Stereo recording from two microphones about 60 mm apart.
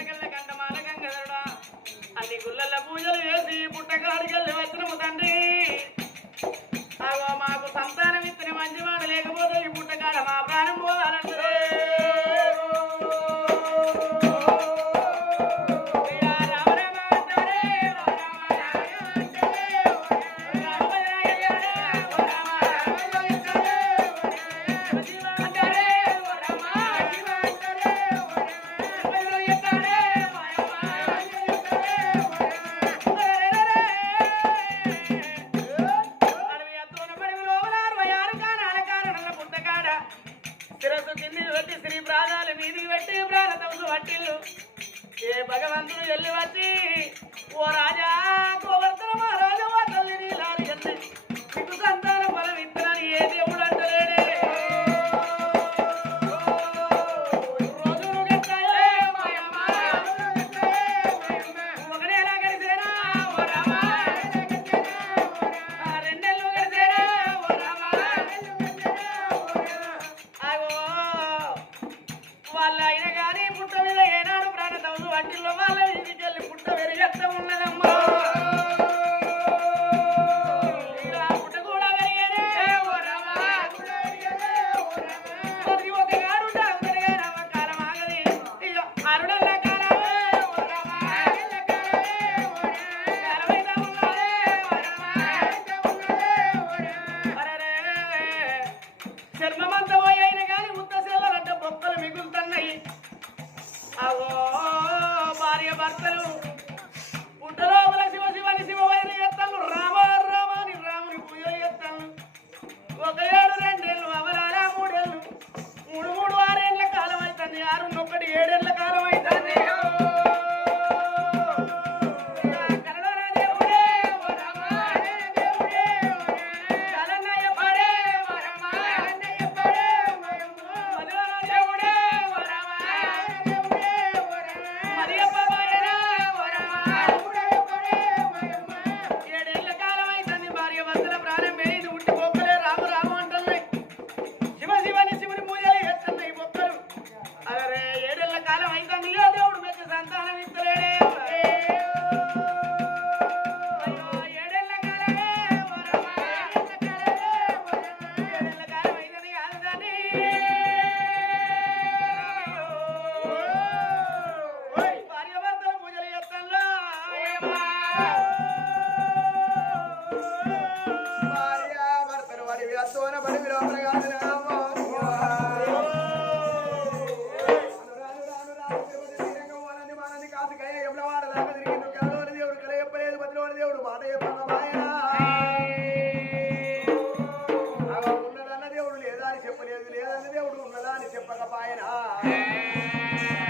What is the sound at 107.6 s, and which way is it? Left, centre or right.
Music, right.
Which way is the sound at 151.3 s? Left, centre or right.
Centre.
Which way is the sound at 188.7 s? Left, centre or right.
Right.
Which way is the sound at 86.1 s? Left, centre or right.
Right.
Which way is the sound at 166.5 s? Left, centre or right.
Right.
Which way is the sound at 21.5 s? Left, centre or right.
Right.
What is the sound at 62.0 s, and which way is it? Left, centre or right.
Music, right.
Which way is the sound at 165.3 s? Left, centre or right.
Right.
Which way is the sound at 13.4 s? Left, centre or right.
Centre.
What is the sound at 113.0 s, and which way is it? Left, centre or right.
Music, right.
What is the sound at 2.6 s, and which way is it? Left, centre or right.
Music, right.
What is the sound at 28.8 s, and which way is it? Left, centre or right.
Music, right.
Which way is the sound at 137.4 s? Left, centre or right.
Centre.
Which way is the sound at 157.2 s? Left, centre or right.
Centre.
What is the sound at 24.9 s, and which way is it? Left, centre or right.
Music, right.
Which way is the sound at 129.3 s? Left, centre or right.
Centre.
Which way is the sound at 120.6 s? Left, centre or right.
Centre.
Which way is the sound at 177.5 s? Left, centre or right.
Centre.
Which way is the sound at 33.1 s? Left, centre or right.
Right.